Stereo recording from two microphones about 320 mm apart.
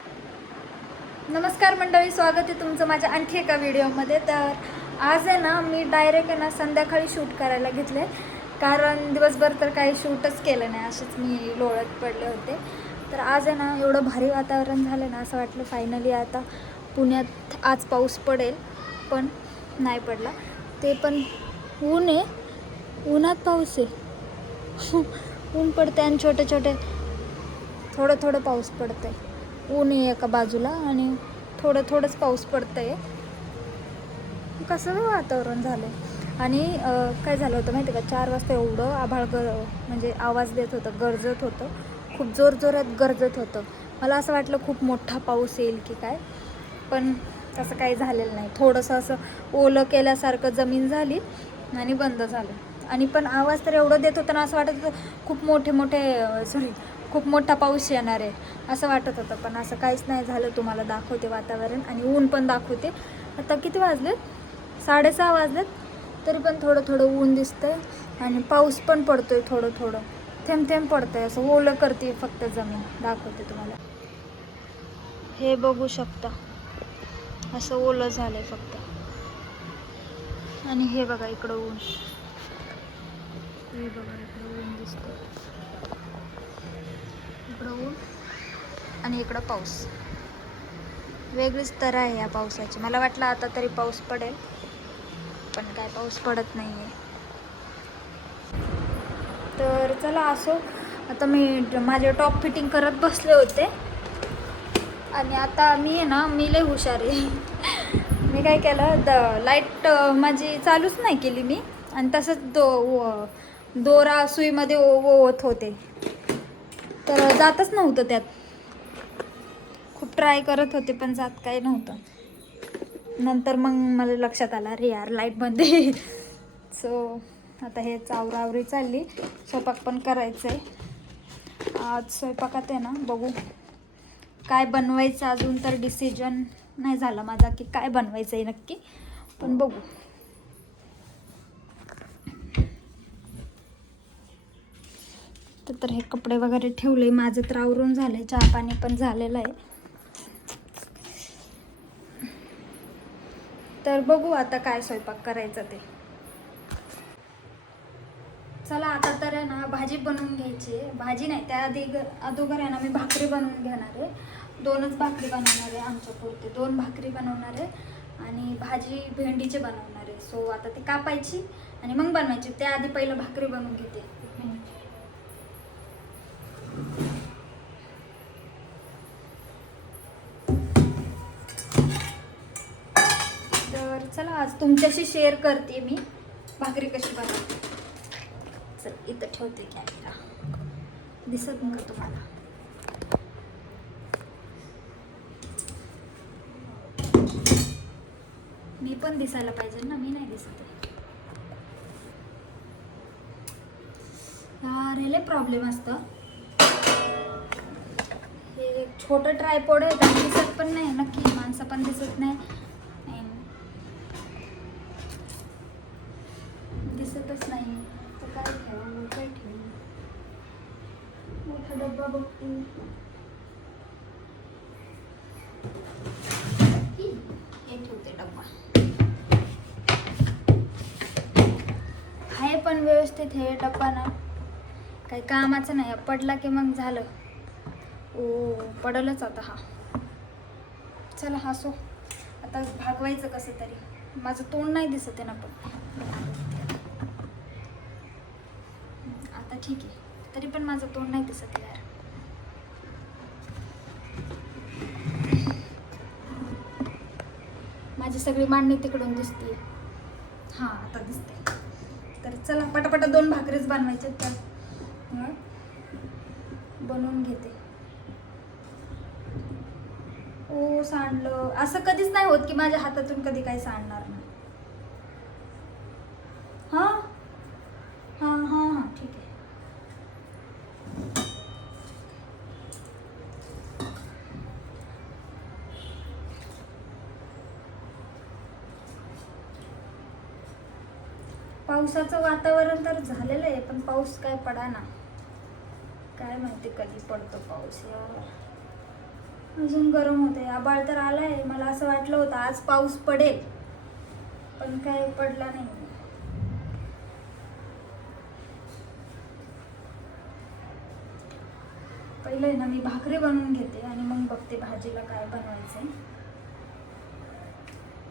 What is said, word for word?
नमस्कार मंडळी, स्वागत आहे तुमचं माझ्या आणखी एका व्हिडिओमध्ये। तर आज आहे ना मी डायरेक्ट आहे ना संध्याकाळी शूट करायला घेतले, कारण दिवसभर तर काही शूटच केलं नाही, असेच मी लोळत पडले होते। तर आज आहे ना एवढं भारी वातावरण झालं ना, असं वाटलं फायनली आता पुण्यात आज पाऊस पडेल, पण नाही पडला। ते पण ऊन आहे, उन्हात पाऊस आहे, ऊन पडते आणि छोटे छोटे थोडं थोडं पाऊस पडतं आहे। ऊन आहे एका बाजूला आणि थोडं थोडंच पाऊस पडतं आहे, कसं वातावरण झालं आहे। आणि काय झालं होतं माहिती आहे का, चार वाजता एवढं आभाळ ग म्हणजे आवाज देत होतं, गरजत होतं, खूप जोर जोरात गरजत होतं। मला असं वाटलं खूप मोठा पाऊस येईल की काय, पण तसं काही झालेलं नाही। थोडंसं असं ओलं केल्यासारखं जमीन झाली आणि बंद झालं। आणि पण आवाज तर एवढं देत होतं ना, असं वाटत होतं खूप मोठे मोठे सॉरी खूप मोठा पाऊस येणार आहे असं वाटत होतं, पण असं काहीच नाही झालं। तुम्हाला दाखवते वातावरण आणि ऊन पण दाखवते। आता किती वाजलेत, साडेसहा वाजलेत, तरी पण थोडं थोडं ऊन दिसतंय आणि पाऊस पण पडतोय, थोडं थोडं थेंब थेंब पडतंय, असं ओलं करते फक्त जमीन। दाखवते तुम्हाला, हे बघू शकता, असं ओलं झालंय फक्त। आणि हे बघा इकडं ऊन, हे बघा इकडं ऊन दिसतंय, इकडं ऊन आणि इकडं पाऊस। वेगळीच तर आहे या पावसाची। मला वाटलं आता तरी पाऊस पडेल, पण काय पाऊस पडत नाही आहे। तर चला असो, आता मी माझे टॉप फिटिंग करत बसले होते आणि आता मी आहे ना मी लय हुशार आहे। मी काय केलं, द लाईट माझी चालूच नाही केली मी, आणि तसंच दो दोरा सुईमध्ये ओवत होते, तर जातच नव्हतं त्यात। खूप ट्राय करत होते पण जात काही नव्हतं। नंतर मग मला लक्षात आलं, अरे यार लाईटमध्ये। सो आता हे चावरावरी चालली, स्वयंपाक पण करायचं आहे। आज स्वयंपाकात आहे ना बघू काय बनवायचं, अजून तर डिसिजन नाही झाला माझा की काय बनवायचं आहे नक्की, पण बघू। तर हे कपडे वगैरे ठेवले, माझं तर आवरून झालंय, चहा पाणी पण झालेलं आहे। तर बघू आता काय स्वयंपाक करायचं ते। चला आता तर आहे ना भाजी बनवून घ्यायची आहे। भाजी नाही, त्या आधी अगोदर आहे ना मी भाकरी बनवून घेणार आहे। दोनच भाकरी बनवणार आहे आमच्या पुरते, दोन भाकरी बनवणार आहे आणि भाजी भेंडीचे बनवणार आहे। सो आता ते कापायची आणि मग बनवायची, त्याआधी पहिलं भाकरी बनवून घेते। तर चला आज तुमच्याशी शेअर करते मी भाकरी कशी बनवते. चल इथं ठेवते कॅमेरा, दिसत नाही का तुम्हाला. मी पण दिसायला पाहिजे ना, मी नाही दिसत आहे यार, हे प्रॉब्लेम असतं. हे एक छोटं ट्रायपॉड आहे, त्यात दिसत पण नाही नक्की, माणसं पण दिसत नाही, दिसतच नाही. तर काय ठेवा, काय ठेवू, मोठा डब्बा बघते. हे ठेवते डब्बा, आहे पण व्यवस्थित. हे डब्बा ना काही कामाचं नाही, पडला की मग झालं. ओ पडलच आता हा. चला हसो, आता भागवायचं कसं तरी. माझं तोंड नाही दिसत आहे ना, पण आता ठीक आहे, तरी पण माझं तोंड नाही दिसत यार. माझी सगळी मांडणी तिकडून दिसते. हां आता दिसते. तर चला पटापटा दोन भाकरीच बनवायच्या, तर बनवून घेते. ओ सांडलं, असं कधीच नाही होत की माझ्या हातातून कधी काही सांडणार नाही. हां हां हां हां ठीक आहे. पावसाचं वातावरण तर झालेलं आहे, पण पाऊस काय पडा ना. काय माहिती कधी पडतो पाऊस यार. अजून गरम होते. आभाळ तर आलाय, मला असं वाटलं होतं आज पाऊस पडेल, पण काय पडला नाही. पहिले ना मी भाकरी बनवून घेते आणि मग बघते भाजीला काय बनवायचंय.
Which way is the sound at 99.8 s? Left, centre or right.
Centre.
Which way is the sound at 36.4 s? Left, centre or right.
Centre.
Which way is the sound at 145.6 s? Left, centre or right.
Centre.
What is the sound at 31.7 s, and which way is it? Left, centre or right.
A woman's voice, centre.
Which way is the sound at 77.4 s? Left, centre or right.
Centre.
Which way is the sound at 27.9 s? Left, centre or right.
Centre.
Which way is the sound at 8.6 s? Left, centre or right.
Centre.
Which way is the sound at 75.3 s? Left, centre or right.
Centre.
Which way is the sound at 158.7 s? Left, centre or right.
Centre.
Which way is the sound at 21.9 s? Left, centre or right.
Centre.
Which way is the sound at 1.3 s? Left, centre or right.
Centre.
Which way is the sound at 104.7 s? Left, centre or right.
Centre.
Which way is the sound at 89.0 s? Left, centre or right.
Centre.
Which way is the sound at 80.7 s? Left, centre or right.
Centre.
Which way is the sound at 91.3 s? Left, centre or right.
Centre.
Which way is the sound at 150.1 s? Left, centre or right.
Centre.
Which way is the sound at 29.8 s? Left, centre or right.
Centre.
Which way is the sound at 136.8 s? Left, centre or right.
Centre.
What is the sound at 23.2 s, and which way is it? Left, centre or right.
Speech, centre.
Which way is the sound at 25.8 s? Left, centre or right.
Centre.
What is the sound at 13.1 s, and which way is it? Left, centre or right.
A woman's voice, centre.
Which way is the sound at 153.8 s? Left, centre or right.
Centre.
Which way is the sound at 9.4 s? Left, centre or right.
Centre.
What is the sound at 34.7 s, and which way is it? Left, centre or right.
Speech, centre.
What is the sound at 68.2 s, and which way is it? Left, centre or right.
A woman's voice, centre.